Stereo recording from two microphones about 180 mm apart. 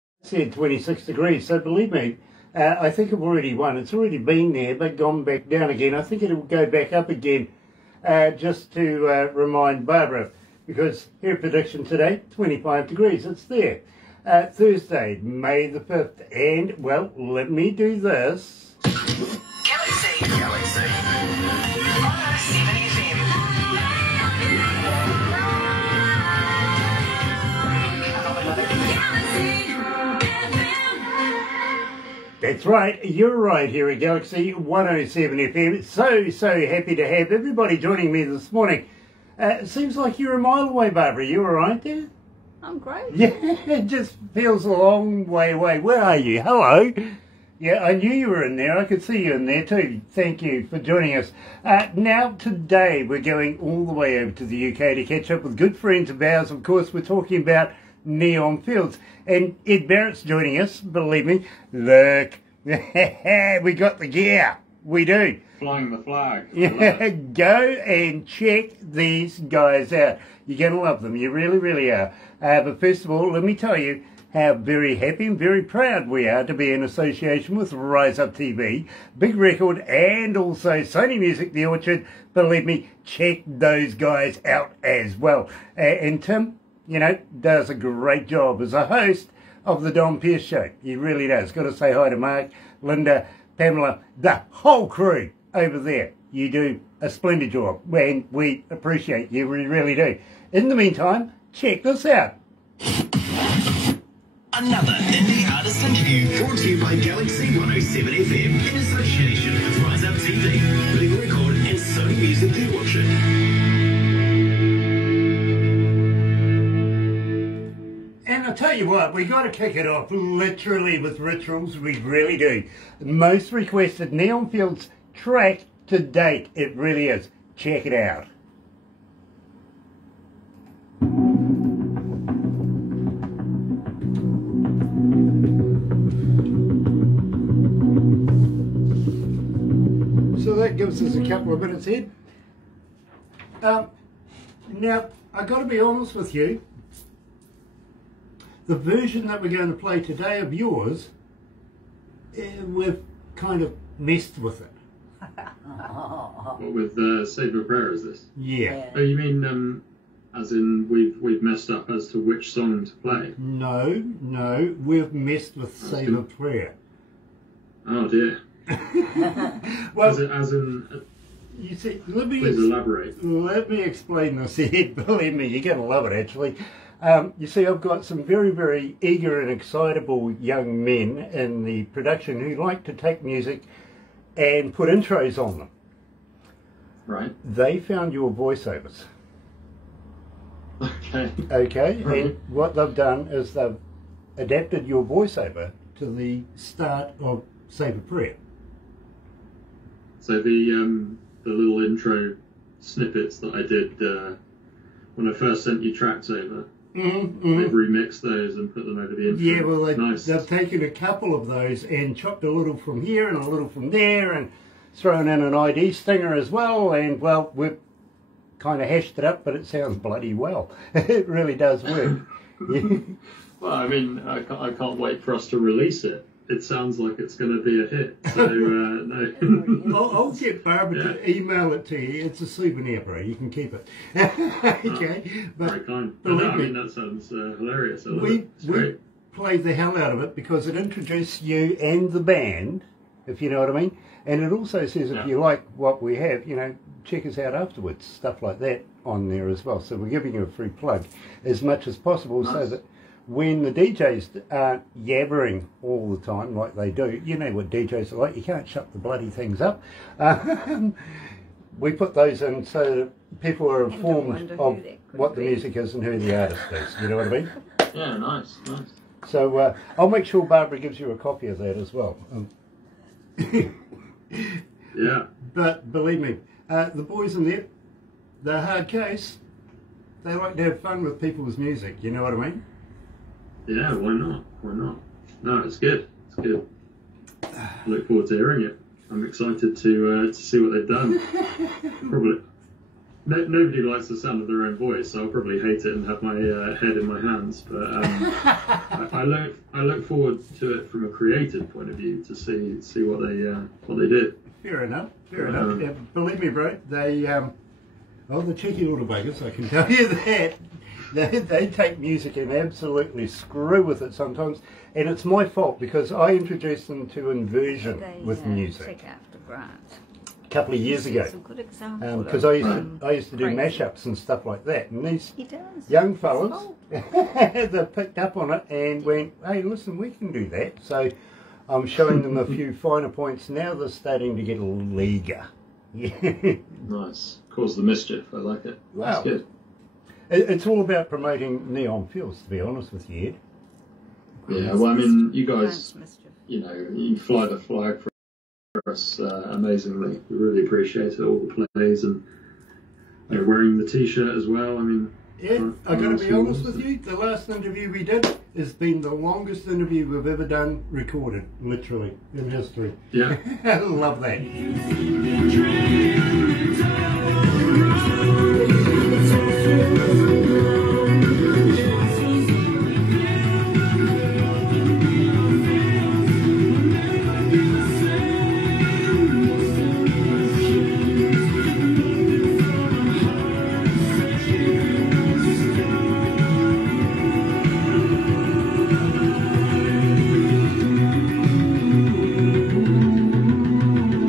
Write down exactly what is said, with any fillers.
I said twenty-six degrees, so believe me, uh, I think I've already won. It's already been there, but gone back down again. I think it'll go back up again, uh, just to uh, remind Barbara, because her prediction today, twenty-five degrees, it's there. Uh, Thursday, May the fifth, and, well, let me do this. Galaxy. Galaxy. That's right, you're right here at Galaxy one oh seven F M. So, so happy to have everybody joining me this morning. Uh, seems like you're a mile away, Barbara. You all right there? I'm great. Yeah, it just feels a long way away. Where are you? Hello. Yeah, I knew you were in there. I could see you in there too. Thank you for joining us. Uh, now, today, we're going all the way over to the U K to catch up with good friends of ours. Of course, we're talking about Neon Fields. And Ed Barrett's joining us, believe me. Look, we got the gear. We do. Flying the flag. Yeah, go and check these guys out. You're going to love them. You really, really are. Uh, but first of all, let me tell you how very happy and very proud we are to be in association with Rise Up T V, Big Record, and also Sony Music, The Orchard. Believe me, check those guys out as well. Uh, and Tim, you know, does a great job as a host of the Don Pierce Show. He really does. Got to say hi to Mark, Linda, Pamela, the whole crew over there. You do a splendid job, and we appreciate you. We really do. In the meantime, check this out. Another Indie Artist Interview, brought to you by Galaxy one oh seven F M in association with Rise Up T V, Big Record, and Sony Music, The Orchard. And I'll tell you what, we got to kick it off literally with rituals. We really do. Most requested Neon Fields track to date. It really is. Check it out. So that gives us a couple of minutes here. Um, now, I've got to be honest with you. The version that we're going to play today of yours, uh, we've kind of messed with it. What, with uh, Save a Prayer, is this? Yeah. yeah. Oh, you mean um, as in we've we've messed up as to which song to play? No, no, we've messed with That's Save good. a Prayer. Oh dear. Well, as in, as in uh, you see, let me please elaborate. Let me explain this here. Believe me, you're going to love it actually. Um, you see, I've got some very, very eager and excitable young men in the production who like to take music and put intros on them. Right. They found your voiceovers. Okay. Okay, right. And what they've done is they've adapted your voiceover to the start of Save a Prayer. So the, um, the little intro snippets that I did... Uh... when I first sent you tracks over, mm-hmm, mm-hmm. they've remixed those and put them over the intro. Yeah, well, they, nice. they've taken a couple of those and chopped a little from here and a little from there and thrown in an I D stinger as well, and well, we've kind of hashed it up, but it sounds bloody well. It really does work. Yeah. Well, I mean, I can't, I can't wait for us to release it. It sounds like it's going to be a hit. So, uh, no. I'll, I'll get Barbara yeah. to email it to you. It's a souvenir, bro. You can keep it. Okay. Oh, but very kind. But no, I mean, that sounds uh, hilarious. I love we, it. It's we great. played the hell out of it because it introduced you and the band, if you know what I mean. And it also says if yeah. you like what we have, you know, check us out afterwards. Stuff like that on there as well. So we're giving you a free plug as much as possible nice. so that when the D Js aren't yabbering all the time like they do, you know what D Js are like, you can't shut the bloody things up. Um, we put those in so that people are informed of what the music is and who the artist is, you know what I mean? Yeah, nice, nice. So uh, I'll make sure Barbara gives you a copy of that as well. Um, yeah. But believe me, uh, the boys in there, they're hard case. They like to have fun with people's music, you know what I mean? Yeah, why not? Why not? No, it's good. It's good. I look forward to hearing it. I'm excited to uh, to see what they've done. Probably no, nobody likes the sound of their own voice, so I'll probably hate it and have my uh, head in my hands. But um, I, I look I look forward to it from a creative point of view to see see what they uh, what they did. Fair enough. Fair but, enough. Um, yeah, believe me, bro. They um, oh, the cheeky little buggers. I can tell you that. They, they take music and absolutely screw with it sometimes, and it's my fault because I introduced them to inversion they, with uh, music. Check after Grant. A couple of years ago. It's a good example. Because um, I used to um, I used to do crazy. mashups and stuff like that, and these young fellas they picked up on it and went, "Hey, listen, we can do that." So I'm showing them a few finer points now. They're starting to get a little eager. Yeah. Nice. Cause the mischief. I like it. Wow. That's good. It's all about promoting Neon Fuels, to be honest with you, Ed. Yeah, well, I mean, you guys, you know, you fly the flag for us uh, amazingly. We really appreciate it, all the plays, and you know, wearing the T-shirt as well. I mean, yeah, I've got to be honest with you, the last interview we did has been the longest interview we've ever done recorded, literally, in history. Yeah. I love that.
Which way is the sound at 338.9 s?
Centre (ahead or behind).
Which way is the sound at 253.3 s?
Centre (ahead or behind).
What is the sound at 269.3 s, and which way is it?
A man's voice, centre (ahead or behind).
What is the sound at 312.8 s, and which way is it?
Speech, 15° right (ahead or behind).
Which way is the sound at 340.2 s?
5° right (ahead or behind).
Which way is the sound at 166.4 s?
55° right (ahead or behind).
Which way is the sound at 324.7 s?
10° right (ahead or behind).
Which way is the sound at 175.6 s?
35° right (ahead or behind).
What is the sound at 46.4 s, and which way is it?
Speech, centre (ahead or behind).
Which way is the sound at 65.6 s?
40° left (ahead or behind).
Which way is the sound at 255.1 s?
Centre (ahead or behind).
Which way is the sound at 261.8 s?
Centre (ahead or behind).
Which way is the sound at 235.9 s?
55° right (ahead or behind).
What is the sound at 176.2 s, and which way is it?
Speech, 10° right (ahead or behind).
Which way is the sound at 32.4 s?
10° right (ahead or behind).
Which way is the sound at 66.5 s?
5° right (ahead or behind).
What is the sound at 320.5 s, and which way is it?
A man's voice, 10° right (ahead or behind).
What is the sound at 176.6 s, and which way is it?
Speech, centre (ahead or behind).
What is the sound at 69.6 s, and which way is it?
Speech, 5° right (ahead or behind).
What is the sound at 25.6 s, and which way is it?
Music, centre (ahead or behind).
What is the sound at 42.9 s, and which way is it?
Speech, 5° right (ahead or behind).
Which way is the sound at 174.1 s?
70° right (ahead or behind).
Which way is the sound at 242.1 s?
5° right (ahead or behind).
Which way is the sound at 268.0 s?
30° left (ahead or behind).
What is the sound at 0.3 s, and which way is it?
Speech, 5° right (ahead or behind).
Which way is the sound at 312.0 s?
30° right (ahead or behind).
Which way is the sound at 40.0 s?
5° right (ahead or behind).